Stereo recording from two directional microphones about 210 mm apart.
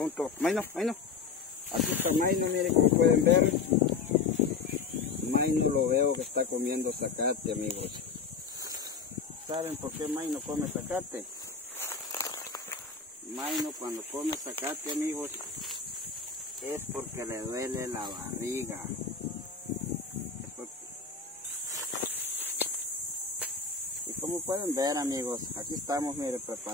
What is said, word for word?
Junto, Maino, Maino. Aquí está Maino, miren como pueden ver. Maino lo veo que está comiendo zacate, amigos. ¿Saben por qué Maino come zacate? Maino cuando come zacate, amigos, es porque le duele la barriga. Y como pueden ver, amigos, aquí estamos, miren, preparados.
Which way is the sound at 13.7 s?
15° right (ahead or behind).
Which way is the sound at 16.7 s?
10° right (ahead or behind).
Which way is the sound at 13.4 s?
Centre (ahead or behind).